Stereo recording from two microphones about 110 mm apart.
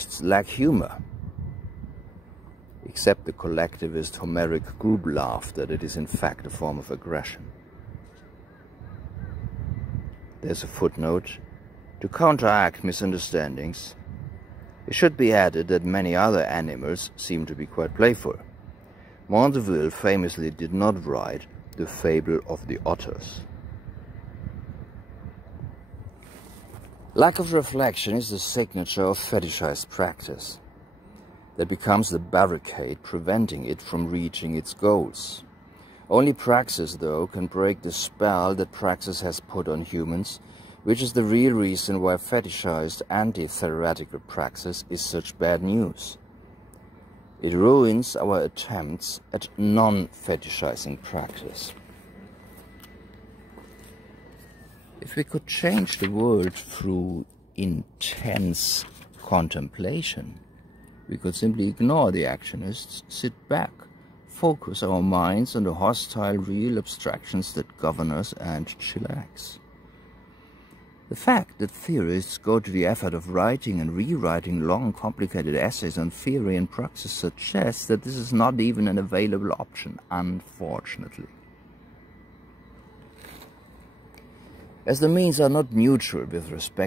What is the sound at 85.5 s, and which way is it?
Speech, 30° left (ahead or behind).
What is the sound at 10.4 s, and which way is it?
Speech, 10° left (ahead or behind).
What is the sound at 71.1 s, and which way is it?
Speech, 25° left (ahead or behind).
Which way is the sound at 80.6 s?
10° left (ahead or behind).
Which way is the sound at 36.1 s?
65° left (ahead or behind).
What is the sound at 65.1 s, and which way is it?
Speech, 35° left (ahead or behind).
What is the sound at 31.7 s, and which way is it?
Speech, 50° left (ahead or behind).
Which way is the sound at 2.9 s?
25° left (ahead or behind).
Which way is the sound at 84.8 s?
30° left (ahead or behind).